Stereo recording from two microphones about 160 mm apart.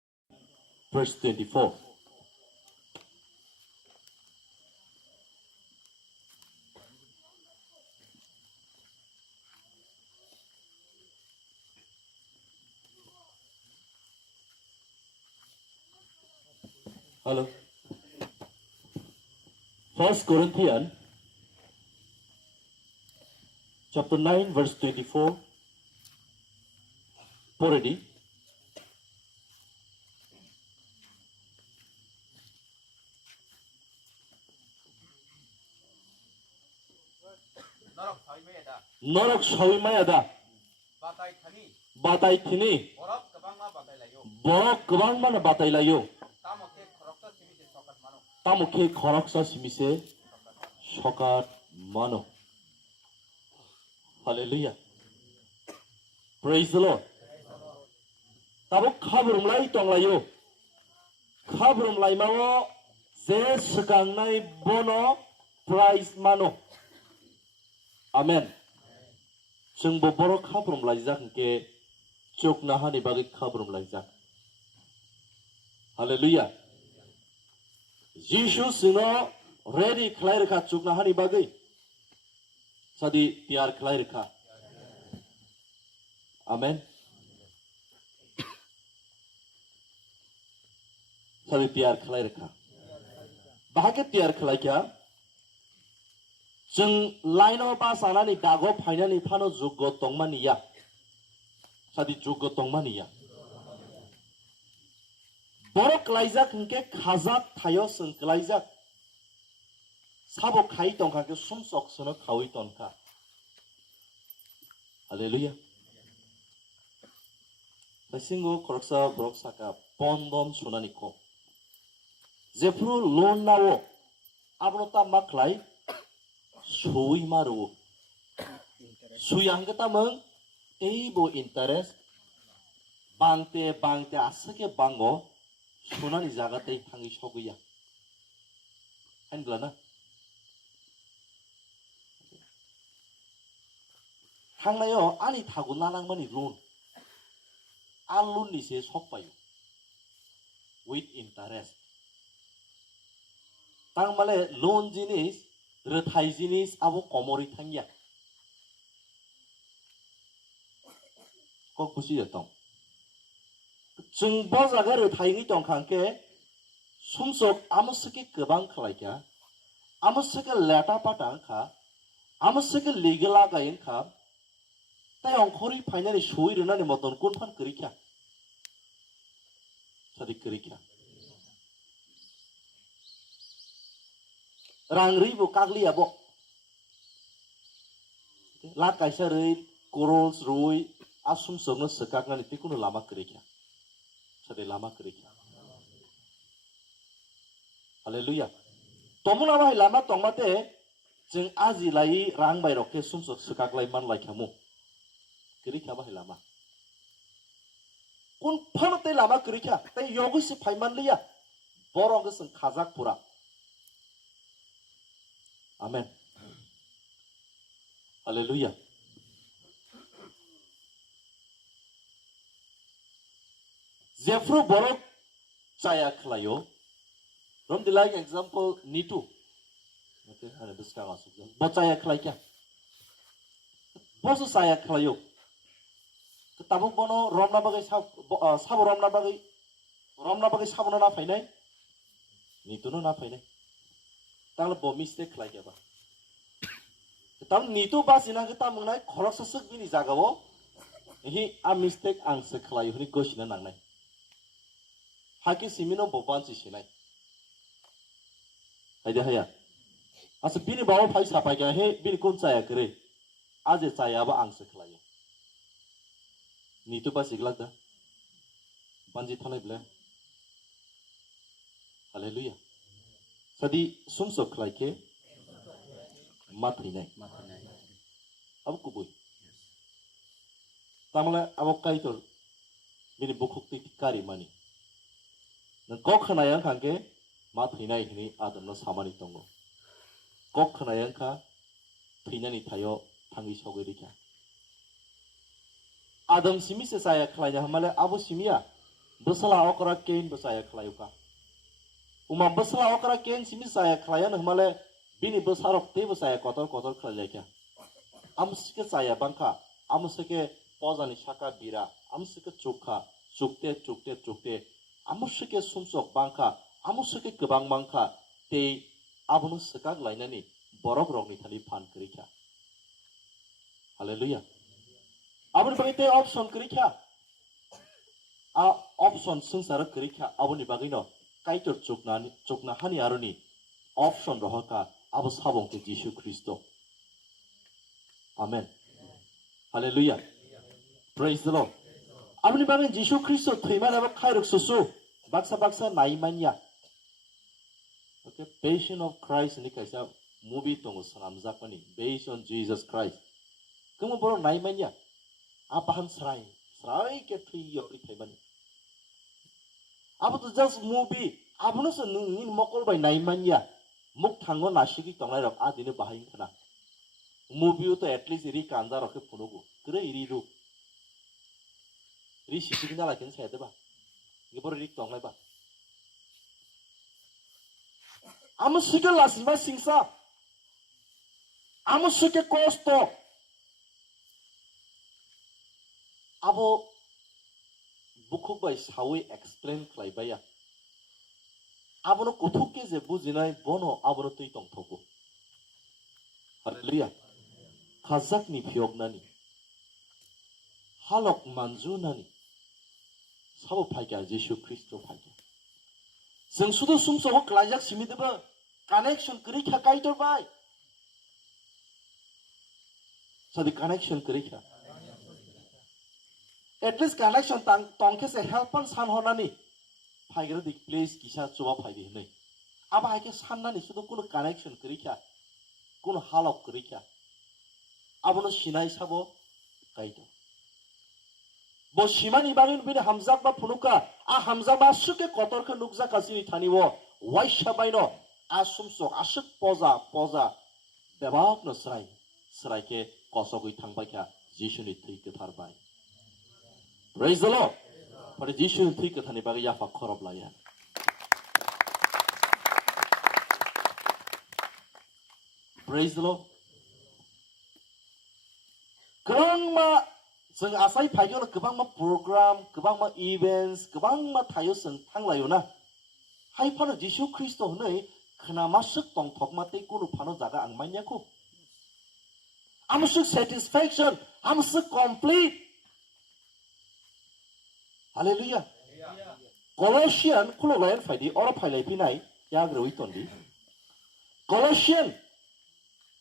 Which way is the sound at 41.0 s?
25° right (ahead or behind).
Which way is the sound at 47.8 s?
25° right (ahead or behind).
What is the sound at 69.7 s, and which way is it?
Speech, 30° right (ahead or behind).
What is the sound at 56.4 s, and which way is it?
Speech, 30° right (ahead or behind).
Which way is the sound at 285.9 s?
30° right (ahead or behind).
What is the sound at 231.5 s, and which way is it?
Speech, 25° right (ahead or behind).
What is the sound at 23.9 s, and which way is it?
Speech, 30° right (ahead or behind).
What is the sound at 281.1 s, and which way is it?
A man's voice, 30° right (ahead or behind).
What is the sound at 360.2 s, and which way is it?
A man's voice, 30° right (ahead or behind).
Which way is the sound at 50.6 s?
30° right (ahead or behind).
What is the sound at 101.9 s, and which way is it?
A man's voice, 30° right (ahead or behind).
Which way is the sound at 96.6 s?
25° right (ahead or behind).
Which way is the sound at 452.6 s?
30° left (ahead or behind).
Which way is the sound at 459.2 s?
30° right (ahead or behind).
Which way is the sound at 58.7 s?
30° right (ahead or behind).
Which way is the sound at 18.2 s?
30° right (ahead or behind).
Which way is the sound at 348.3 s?
25° right (ahead or behind).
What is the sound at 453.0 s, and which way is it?
Clapping, 15° left (ahead or behind).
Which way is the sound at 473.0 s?
25° right (ahead or behind).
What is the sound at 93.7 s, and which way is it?
A man's voice, 30° right (ahead or behind).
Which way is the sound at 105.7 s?
30° right (ahead or behind).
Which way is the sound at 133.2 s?
30° right (ahead or behind).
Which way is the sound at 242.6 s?
30° right (ahead or behind).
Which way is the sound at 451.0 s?
15° left (ahead or behind).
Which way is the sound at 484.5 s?
25° right (ahead or behind).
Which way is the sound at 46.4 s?
25° right (ahead or behind).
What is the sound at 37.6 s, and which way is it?
Cricket, 25° right (ahead or behind).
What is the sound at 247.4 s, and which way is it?
Speech, 25° right (ahead or behind).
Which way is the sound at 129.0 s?
30° right (ahead or behind).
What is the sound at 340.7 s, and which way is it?
Cricket, 25° right (ahead or behind).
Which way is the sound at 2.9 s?
25° right (ahead or behind).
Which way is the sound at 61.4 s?
30° right (ahead or behind).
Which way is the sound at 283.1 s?
30° right (ahead or behind).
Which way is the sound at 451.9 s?
35° left (ahead or behind).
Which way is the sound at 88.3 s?
10° left (ahead or behind).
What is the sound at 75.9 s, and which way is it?
Speech, 30° right (ahead or behind).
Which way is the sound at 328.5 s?
25° right (ahead or behind).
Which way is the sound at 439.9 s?
25° right (ahead or behind).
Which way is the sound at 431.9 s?
30° right (ahead or behind).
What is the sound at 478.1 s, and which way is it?
Speech, 30° right (ahead or behind).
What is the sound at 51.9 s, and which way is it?
Speech, 30° right (ahead or behind).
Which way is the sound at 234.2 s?
30° right (ahead or behind).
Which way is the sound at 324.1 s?
30° right (ahead or behind).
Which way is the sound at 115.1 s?
25° right (ahead or behind).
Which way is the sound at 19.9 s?
30° right (ahead or behind).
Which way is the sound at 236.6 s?
25° right (ahead or behind).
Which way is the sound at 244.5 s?
25° right (ahead or behind).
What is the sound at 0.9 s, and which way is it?
Speech, 25° right (ahead or behind).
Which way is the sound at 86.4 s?
25° right (ahead or behind).